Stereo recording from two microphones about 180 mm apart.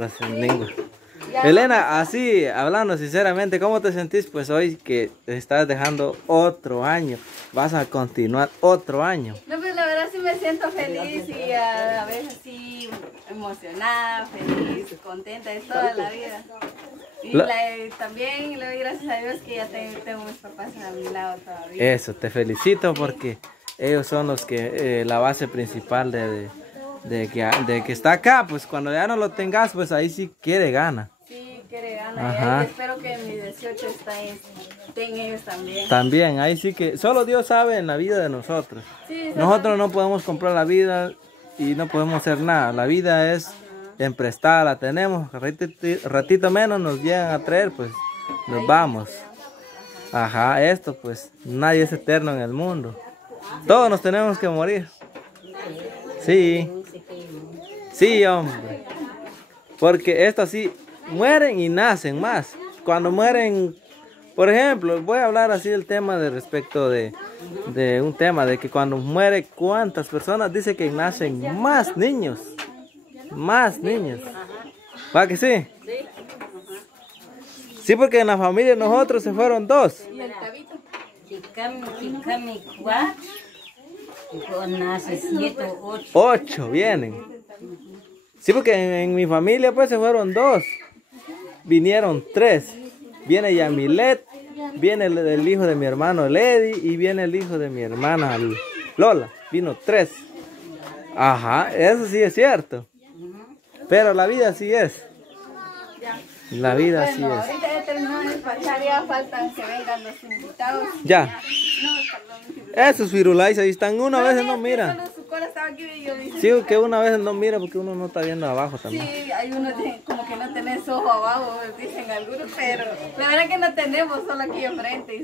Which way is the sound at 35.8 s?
15° left (ahead or behind).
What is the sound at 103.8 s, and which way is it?
Speech, 20° left (ahead or behind).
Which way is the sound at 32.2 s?
10° left (ahead or behind).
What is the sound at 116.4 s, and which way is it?
Speech, 5° right (ahead or behind).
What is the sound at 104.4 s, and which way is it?
Speech, 20° left (ahead or behind).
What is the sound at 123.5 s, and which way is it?
Speech, 15° right (ahead or behind).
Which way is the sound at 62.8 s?
10° left (ahead or behind).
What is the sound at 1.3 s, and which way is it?
Speech, 5° right (ahead or behind).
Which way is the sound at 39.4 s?
Centre (ahead or behind).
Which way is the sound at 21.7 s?
10° left (ahead or behind).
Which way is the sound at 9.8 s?
Centre (ahead or behind).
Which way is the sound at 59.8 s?
10° left (ahead or behind).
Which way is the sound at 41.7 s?
10° left (ahead or behind).